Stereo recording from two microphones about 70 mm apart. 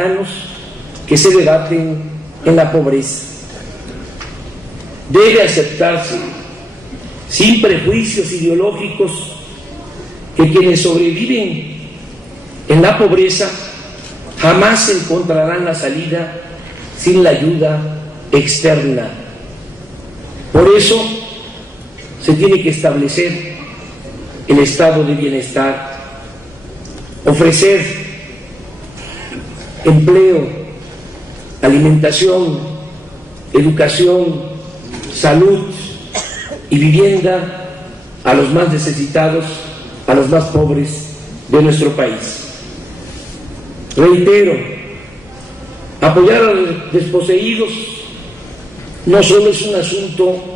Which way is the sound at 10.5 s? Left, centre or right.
Right.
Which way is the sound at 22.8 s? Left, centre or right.
Centre.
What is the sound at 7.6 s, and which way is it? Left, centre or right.
A man's voice, centre.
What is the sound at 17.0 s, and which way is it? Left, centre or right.
Speech, centre.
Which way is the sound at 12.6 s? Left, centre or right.
Right.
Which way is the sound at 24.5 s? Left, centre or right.
Centre.